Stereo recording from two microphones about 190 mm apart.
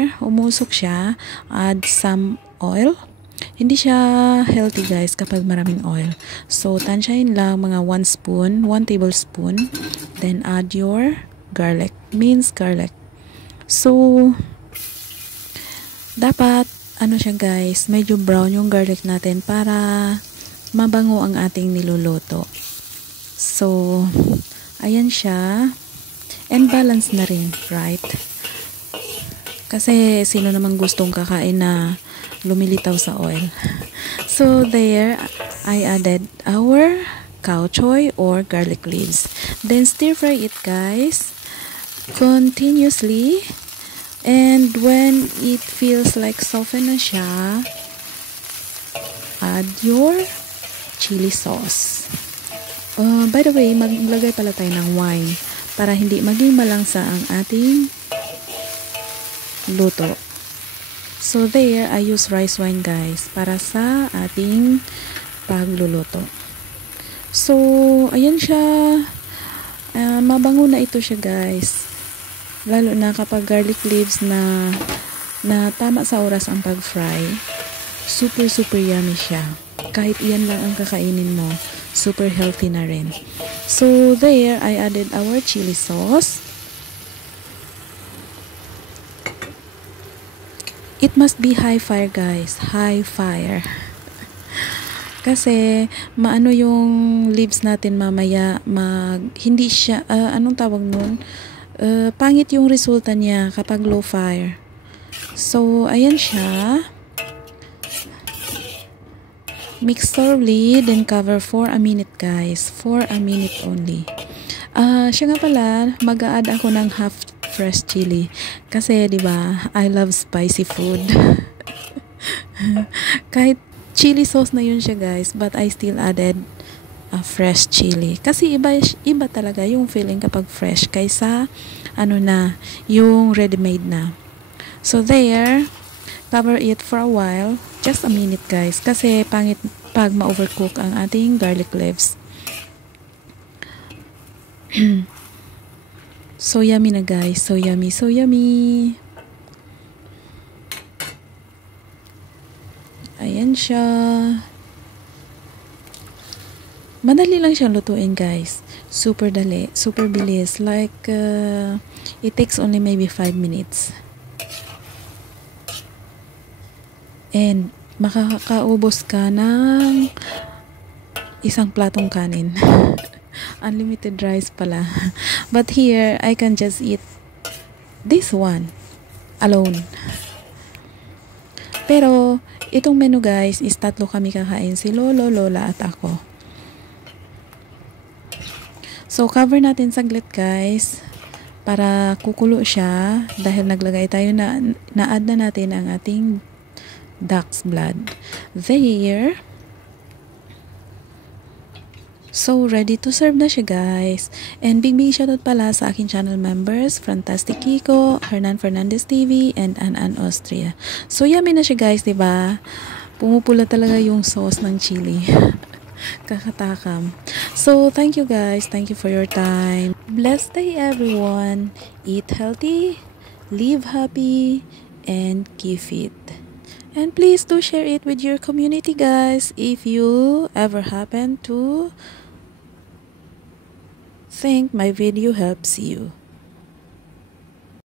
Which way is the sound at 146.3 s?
50° right (ahead or behind).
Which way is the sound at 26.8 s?
55° right (ahead or behind).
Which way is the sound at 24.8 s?
55° right (ahead or behind).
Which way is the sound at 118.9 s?
55° right (ahead or behind).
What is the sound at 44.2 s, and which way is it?
A woman's voice, 55° right (ahead or behind).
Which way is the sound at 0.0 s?
50° right (ahead or behind).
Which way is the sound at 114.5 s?
50° right (ahead or behind).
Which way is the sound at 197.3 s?
50° right (ahead or behind).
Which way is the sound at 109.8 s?
50° right (ahead or behind).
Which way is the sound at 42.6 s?
55° right (ahead or behind).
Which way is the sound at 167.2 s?
50° right (ahead or behind).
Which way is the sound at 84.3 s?
55° right (ahead or behind).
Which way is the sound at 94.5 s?
50° right (ahead or behind).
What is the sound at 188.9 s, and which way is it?
A woman's voice, 50° right (ahead or behind).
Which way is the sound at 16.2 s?
60° right (ahead or behind).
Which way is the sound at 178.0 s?
50° right (ahead or behind).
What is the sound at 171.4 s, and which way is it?
Speech, 50° right (ahead or behind).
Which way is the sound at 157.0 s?
45° right (ahead or behind).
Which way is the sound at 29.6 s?
55° right (ahead or behind).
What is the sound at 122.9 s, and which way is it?
Speech, 55° right (ahead or behind).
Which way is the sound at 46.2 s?
55° right (ahead or behind).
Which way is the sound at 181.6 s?
50° right (ahead or behind).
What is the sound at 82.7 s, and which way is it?
Speech, 55° right (ahead or behind).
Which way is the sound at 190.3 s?
50° right (ahead or behind).